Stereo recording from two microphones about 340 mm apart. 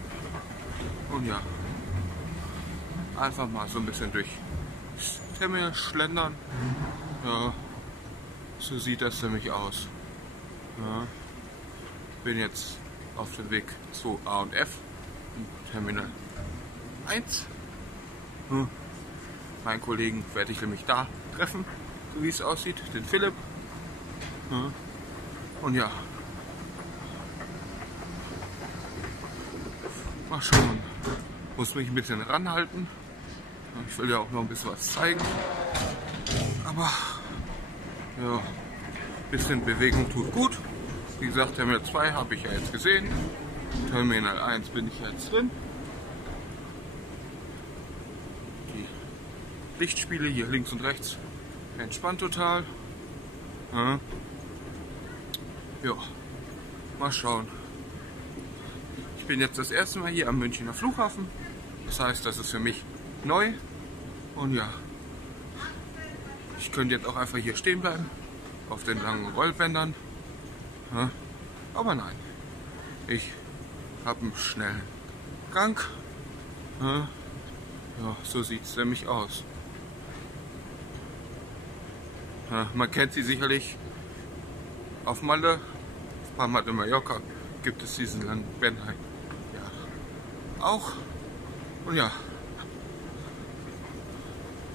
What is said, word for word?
Und ja, einfach mal so ein bisschen durch Temmel schlendern. Ja, so sieht das nämlich aus. Ja, bin jetzt auf dem Weg zu A und F, Terminal eins. Hm. Meinen Kollegen werde ich nämlich da treffen, so wie es aussieht, den Philipp. Hm. Und ja, mal schauen. Muss mich ein bisschen ranhalten. Ich will ja auch noch ein bisschen was zeigen. Aber ja, ein bisschen Bewegung tut gut. Wie gesagt, Terminal zwei habe ich ja jetzt gesehen. Terminal eins bin ich jetzt drin. Die Lichtspiele hier links und rechts entspannt total. Ja, ja. Mal schauen. Ich bin jetzt das erste Mal hier am Münchner Flughafen. Das heißt, das ist für mich neu. Und ja, ich könnte jetzt auch einfach hier stehen bleiben, auf den langen Rollbändern. Ja, aber nein, ich habe einen schnellen Gang. Ja, ja, so sieht es nämlich aus. Ja, man kennt sie sicherlich auf Malle, auf Palma de Mallorca gibt es diesen langen Bänder ja auch. Und ja,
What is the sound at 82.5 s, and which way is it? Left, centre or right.
Speech, centre.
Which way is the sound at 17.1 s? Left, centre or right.
Centre.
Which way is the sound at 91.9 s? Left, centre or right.
Centre.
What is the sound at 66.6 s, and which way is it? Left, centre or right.
Speech, centre.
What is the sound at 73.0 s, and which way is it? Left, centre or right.
Speech, centre.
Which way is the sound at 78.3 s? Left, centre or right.
Centre.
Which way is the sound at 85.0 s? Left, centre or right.
Centre.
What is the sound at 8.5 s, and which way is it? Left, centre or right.
Speech, right.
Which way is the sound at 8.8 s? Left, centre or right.
Centre.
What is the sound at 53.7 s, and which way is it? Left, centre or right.
Speech, centre.